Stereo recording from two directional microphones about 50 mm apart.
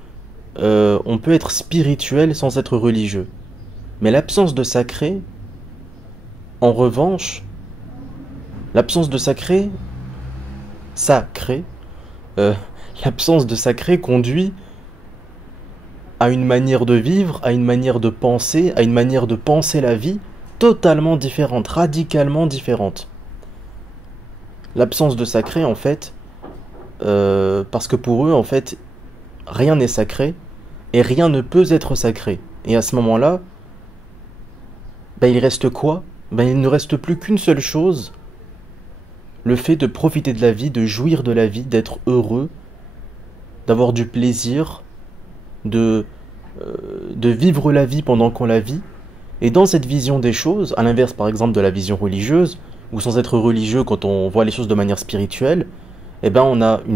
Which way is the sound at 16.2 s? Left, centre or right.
Centre.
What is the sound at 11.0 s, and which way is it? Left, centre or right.
Speech, centre.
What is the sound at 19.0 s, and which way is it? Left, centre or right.
Speech, centre.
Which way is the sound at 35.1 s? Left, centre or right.
Centre.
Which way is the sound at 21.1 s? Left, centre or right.
Right.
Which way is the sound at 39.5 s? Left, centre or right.
Centre.